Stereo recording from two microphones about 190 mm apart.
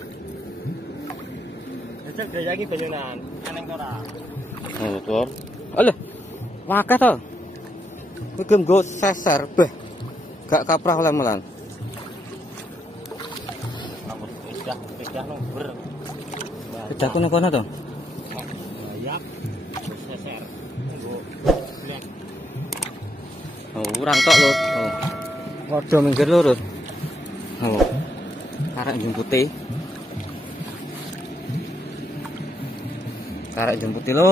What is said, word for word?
Cek gaya iki banyonan, eneng ora? Oh, Tur. Alah. Wakah to. Iki nggo seser, beh. Gak kaprah oleh melan. Pedah, pedah nomor. Pedah kono-kono to? Bayak. Seser. Nggo blek. Oh, urang tok lho. Oh. Padha minggir lurus. Oh. Karek jempute. Karek jempute lho.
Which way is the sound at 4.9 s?
Centre (ahead or behind).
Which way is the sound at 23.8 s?
Centre (ahead or behind).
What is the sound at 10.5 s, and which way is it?
A man's voice, 45° left (ahead or behind).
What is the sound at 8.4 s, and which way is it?
A man's voice, 40° left (ahead or behind).